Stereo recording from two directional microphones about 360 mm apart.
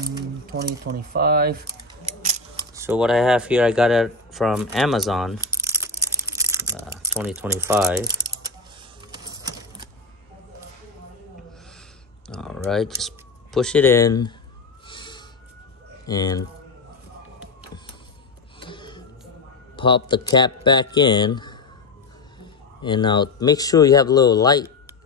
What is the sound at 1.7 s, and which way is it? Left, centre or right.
Keys jangling, centre.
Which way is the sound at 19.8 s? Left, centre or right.
Centre.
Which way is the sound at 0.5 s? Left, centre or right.
Right.